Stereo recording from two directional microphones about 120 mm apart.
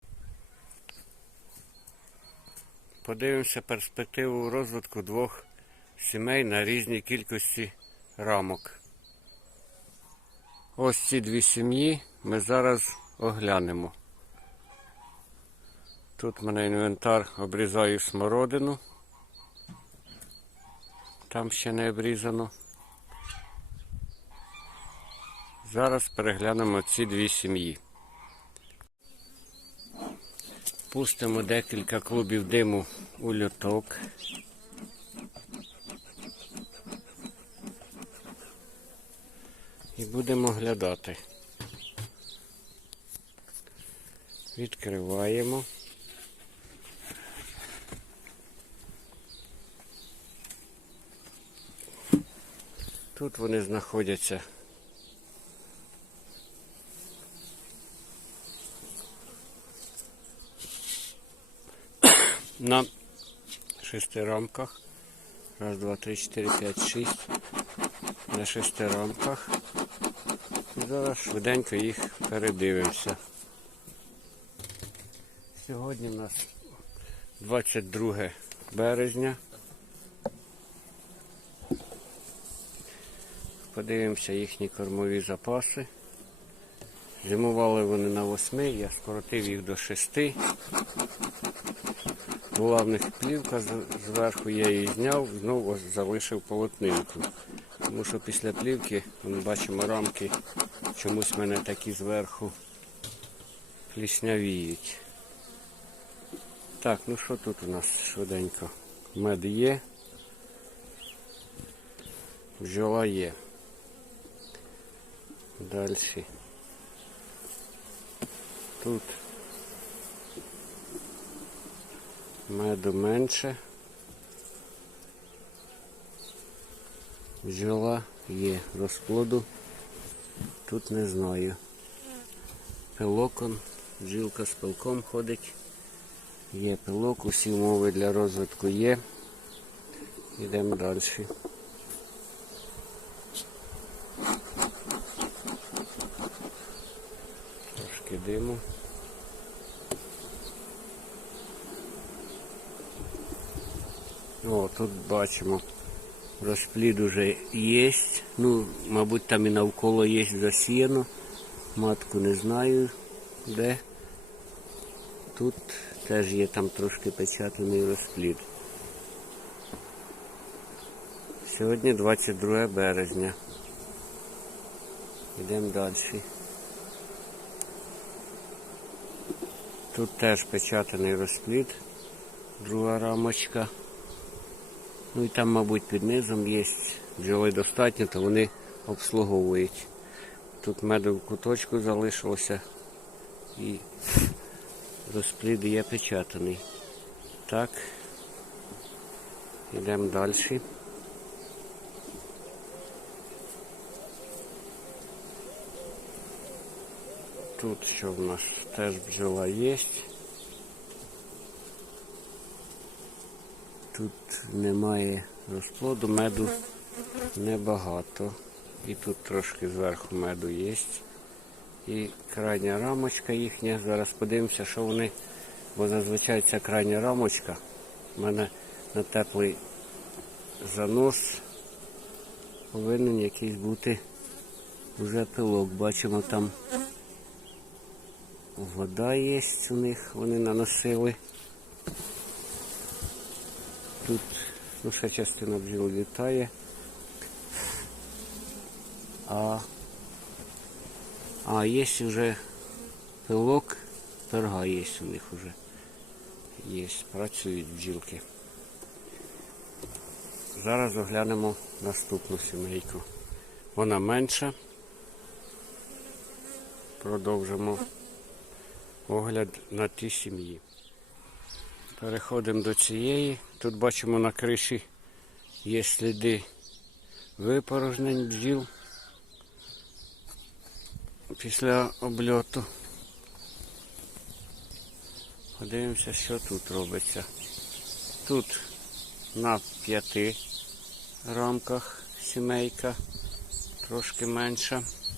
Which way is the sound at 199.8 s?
10° right (ahead or behind).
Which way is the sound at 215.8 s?
Centre (ahead or behind).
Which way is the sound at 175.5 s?
20° right (ahead or behind).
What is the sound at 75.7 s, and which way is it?
Speech, 55° left (ahead or behind).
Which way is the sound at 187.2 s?
15° right (ahead or behind).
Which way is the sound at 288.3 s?
10° right (ahead or behind).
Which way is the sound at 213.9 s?
25° right (ahead or behind).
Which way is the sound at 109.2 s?
25° right (ahead or behind).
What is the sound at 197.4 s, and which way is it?
Speech, centre (ahead or behind).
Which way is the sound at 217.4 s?
Centre (ahead or behind).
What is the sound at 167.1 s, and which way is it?
Speech, 25° right (ahead or behind).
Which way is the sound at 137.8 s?
5° right (ahead or behind).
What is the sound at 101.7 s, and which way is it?
Speech, centre (ahead or behind).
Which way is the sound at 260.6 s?
20° right (ahead or behind).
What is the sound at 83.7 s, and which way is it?
Speech, 10° right (ahead or behind).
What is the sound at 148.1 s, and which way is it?
Bee, 15° left (ahead or behind).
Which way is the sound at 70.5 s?
65° left (ahead or behind).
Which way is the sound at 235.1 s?
20° right (ahead or behind).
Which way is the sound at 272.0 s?
10° left (ahead or behind).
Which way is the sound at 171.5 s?
20° right (ahead or behind).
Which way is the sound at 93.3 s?
Centre (ahead or behind).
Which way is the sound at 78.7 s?
10° right (ahead or behind).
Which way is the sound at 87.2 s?
15° right (ahead or behind).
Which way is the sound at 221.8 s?
5° right (ahead or behind).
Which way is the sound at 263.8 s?
Centre (ahead or behind).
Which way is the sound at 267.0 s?
10° left (ahead or behind).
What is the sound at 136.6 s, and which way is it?
Speech, 25° right (ahead or behind).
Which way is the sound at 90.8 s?
45° left (ahead or behind).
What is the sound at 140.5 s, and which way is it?
Speech, 20° right (ahead or behind).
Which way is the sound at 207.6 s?
15° right (ahead or behind).